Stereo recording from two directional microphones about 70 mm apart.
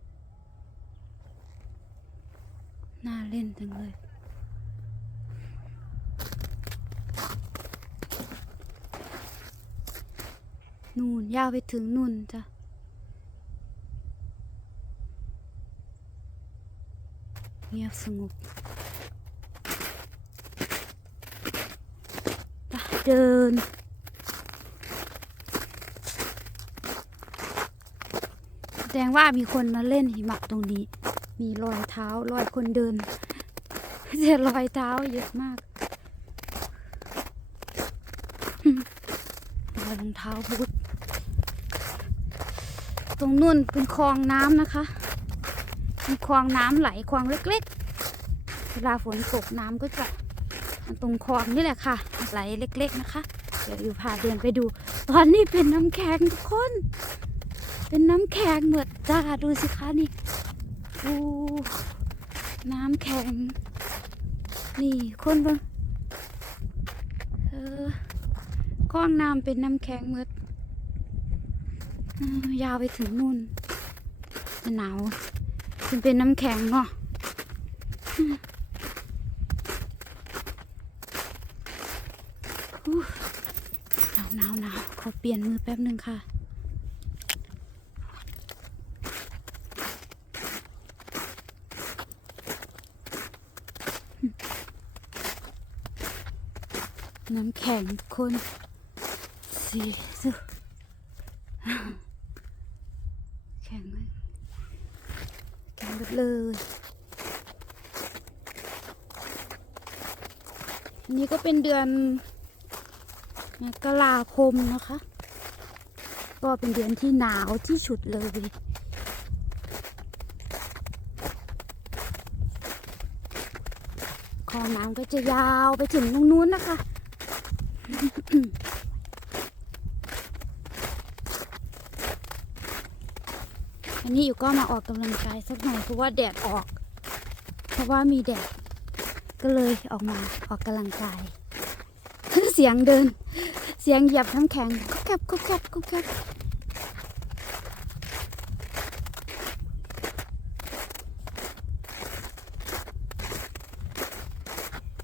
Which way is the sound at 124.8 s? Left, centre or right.
Left.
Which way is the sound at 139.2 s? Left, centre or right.
Left.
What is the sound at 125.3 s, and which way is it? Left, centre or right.
Speech, left.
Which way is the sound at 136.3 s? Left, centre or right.
Left.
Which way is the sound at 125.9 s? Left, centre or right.
Left.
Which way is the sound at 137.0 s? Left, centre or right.
Centre.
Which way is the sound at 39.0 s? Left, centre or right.
Right.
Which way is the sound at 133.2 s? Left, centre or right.
Left.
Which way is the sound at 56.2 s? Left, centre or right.
Right.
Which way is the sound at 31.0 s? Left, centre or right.
Right.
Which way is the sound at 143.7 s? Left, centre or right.
Left.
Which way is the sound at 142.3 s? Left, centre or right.
Left.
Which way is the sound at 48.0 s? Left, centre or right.
Right.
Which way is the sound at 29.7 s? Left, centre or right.
Centre.